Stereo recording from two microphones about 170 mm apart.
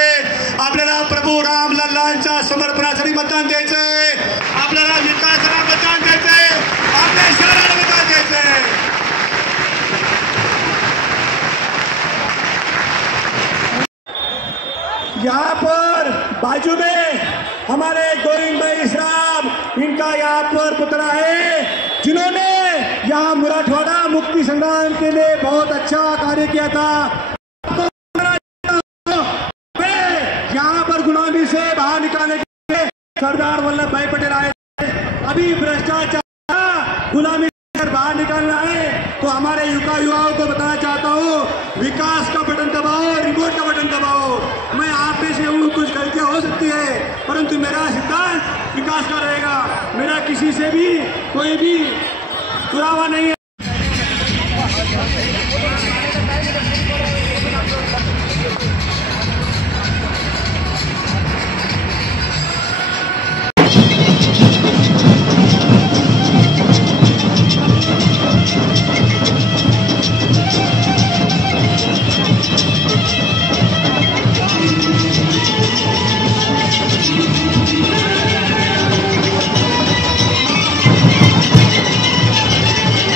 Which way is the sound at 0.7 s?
15° right (ahead or behind).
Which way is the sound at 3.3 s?
20° right (ahead or behind).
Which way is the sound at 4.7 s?
15° right (ahead or behind).